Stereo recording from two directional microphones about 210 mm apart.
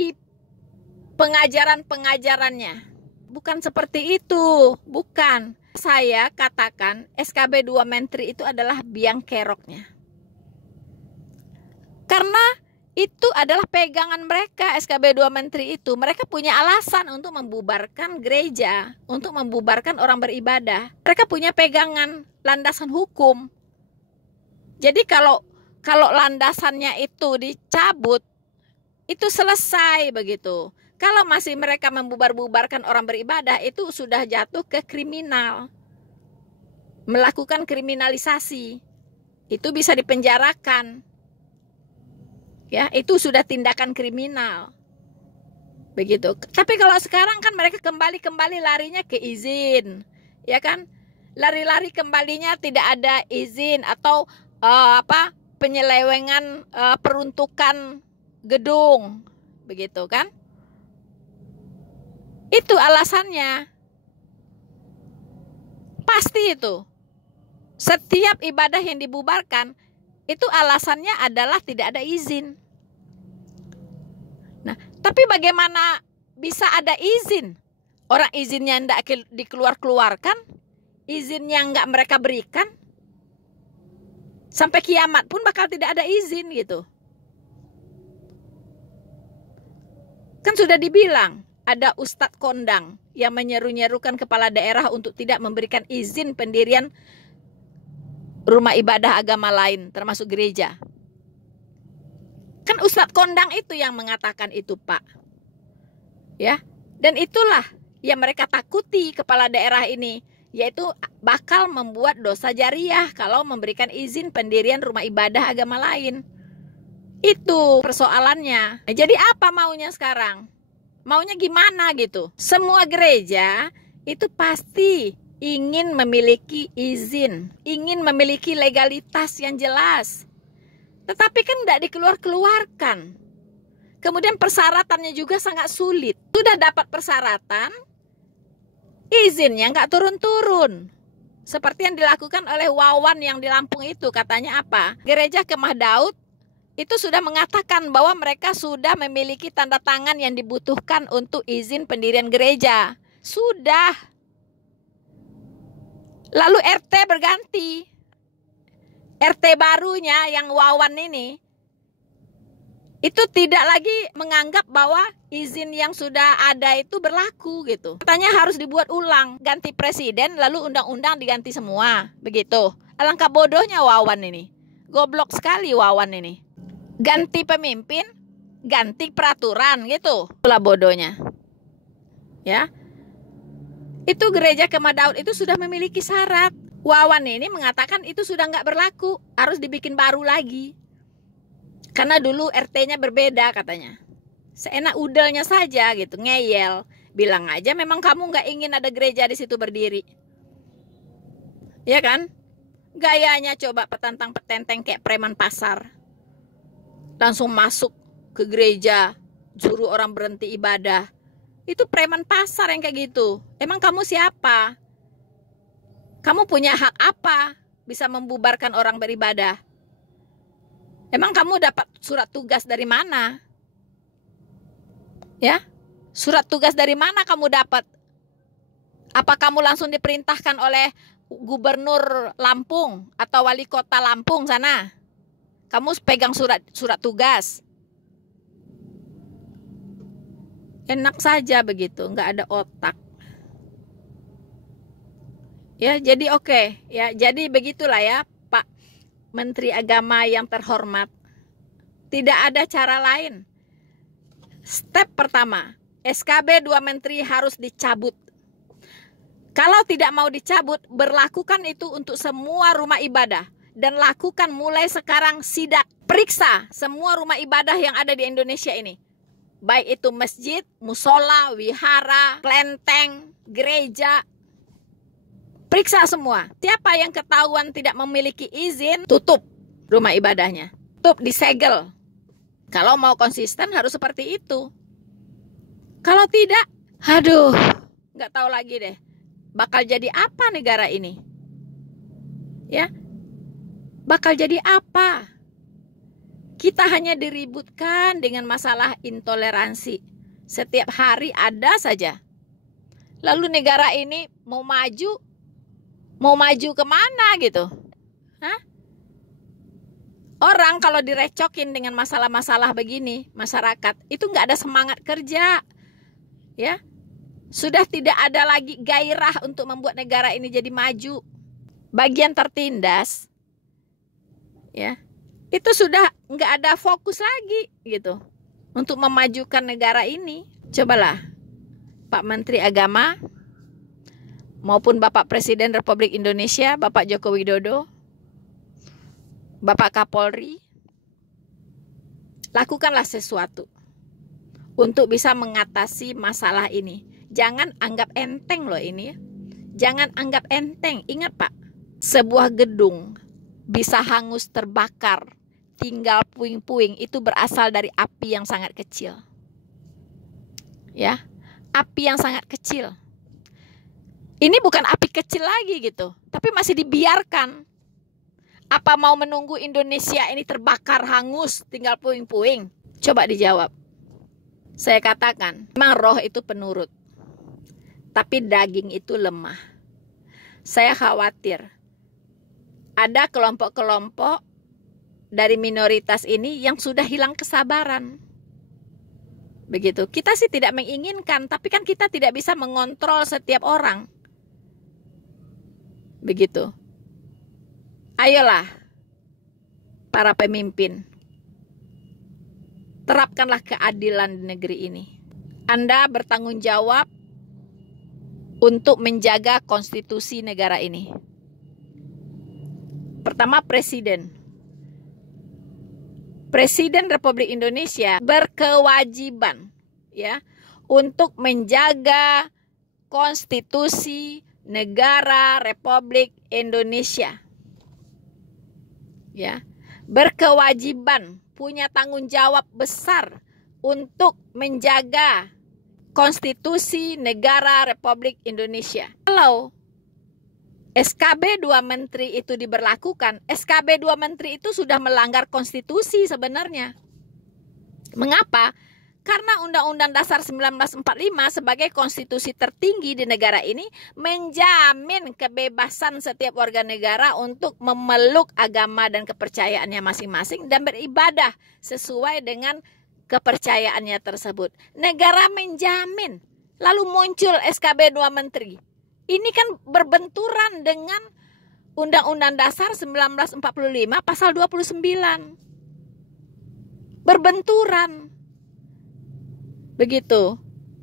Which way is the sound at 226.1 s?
45° left (ahead or behind).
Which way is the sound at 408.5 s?
40° left (ahead or behind).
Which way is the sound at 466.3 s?
40° left (ahead or behind).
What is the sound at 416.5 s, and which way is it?
A woman's voice, 40° left (ahead or behind).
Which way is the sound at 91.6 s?
45° left (ahead or behind).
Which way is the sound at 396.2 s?
45° left (ahead or behind).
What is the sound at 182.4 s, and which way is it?
A woman's voice, 50° left (ahead or behind).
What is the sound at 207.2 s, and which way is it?
A woman's voice, 50° left (ahead or behind).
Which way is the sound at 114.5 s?
45° left (ahead or behind).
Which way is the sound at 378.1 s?
45° left (ahead or behind).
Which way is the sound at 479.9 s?
45° left (ahead or behind).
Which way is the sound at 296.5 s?
50° left (ahead or behind).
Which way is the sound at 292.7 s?
50° left (ahead or behind).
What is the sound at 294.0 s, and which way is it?
A woman's voice, 45° left (ahead or behind).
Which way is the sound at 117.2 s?
45° left (ahead or behind).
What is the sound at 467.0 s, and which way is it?
A woman's voice, 35° left (ahead or behind).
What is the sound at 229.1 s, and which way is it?
A woman's voice, 50° left (ahead or behind).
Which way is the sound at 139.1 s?
45° left (ahead or behind).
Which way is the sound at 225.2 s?
50° left (ahead or behind).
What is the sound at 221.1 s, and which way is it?
A woman's voice, 45° left (ahead or behind).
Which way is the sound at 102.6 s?
45° left (ahead or behind).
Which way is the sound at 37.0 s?
45° left (ahead or behind).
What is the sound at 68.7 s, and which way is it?
A woman's voice, 45° left (ahead or behind).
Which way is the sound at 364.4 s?
45° left (ahead or behind).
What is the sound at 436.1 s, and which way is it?
A woman's voice, 45° left (ahead or behind).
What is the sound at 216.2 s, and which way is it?
A woman's voice, 45° left (ahead or behind).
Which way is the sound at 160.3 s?
45° left (ahead or behind).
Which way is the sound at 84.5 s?
45° left (ahead or behind).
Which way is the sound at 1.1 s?
45° left (ahead or behind).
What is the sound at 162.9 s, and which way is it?
A woman's voice, 45° left (ahead or behind).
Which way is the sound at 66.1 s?
45° left (ahead or behind).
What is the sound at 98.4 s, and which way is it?
Speech, 45° left (ahead or behind).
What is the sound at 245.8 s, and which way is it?
A woman's voice, 50° left (ahead or behind).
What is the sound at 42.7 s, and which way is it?
A woman's voice, 45° left (ahead or behind).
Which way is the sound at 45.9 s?
45° left (ahead or behind).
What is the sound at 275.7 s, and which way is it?
A woman's voice, 50° left (ahead or behind).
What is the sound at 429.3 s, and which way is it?
A woman's voice, 45° left (ahead or behind).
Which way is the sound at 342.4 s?
45° left (ahead or behind).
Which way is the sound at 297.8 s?
45° left (ahead or behind).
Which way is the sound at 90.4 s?
45° left (ahead or behind).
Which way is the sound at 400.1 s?
50° left (ahead or behind).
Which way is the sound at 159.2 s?
45° left (ahead or behind).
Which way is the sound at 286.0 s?
45° left (ahead or behind).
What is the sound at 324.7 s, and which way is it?
Speech, 50° left (ahead or behind).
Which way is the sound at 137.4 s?
45° left (ahead or behind).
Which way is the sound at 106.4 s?
45° left (ahead or behind).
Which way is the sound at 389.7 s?
45° left (ahead or behind).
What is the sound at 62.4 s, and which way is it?
A woman's voice, 45° left (ahead or behind).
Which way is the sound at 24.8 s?
50° left (ahead or behind).